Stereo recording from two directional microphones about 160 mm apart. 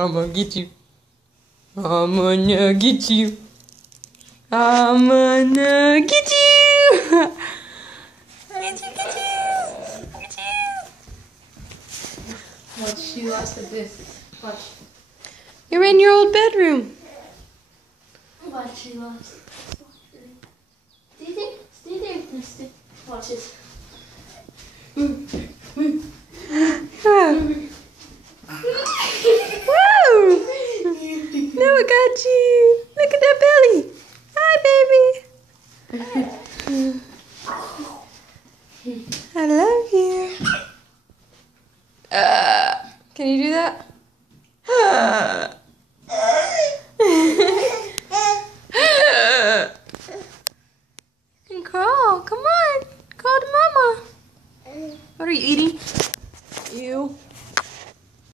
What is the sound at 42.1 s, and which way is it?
Burping, centre (ahead or behind).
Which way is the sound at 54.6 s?
15° left (ahead or behind).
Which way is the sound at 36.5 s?
5° left (ahead or behind).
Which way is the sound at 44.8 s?
5° left (ahead or behind).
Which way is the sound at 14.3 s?
20° left (ahead or behind).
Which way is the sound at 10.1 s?
10° right (ahead or behind).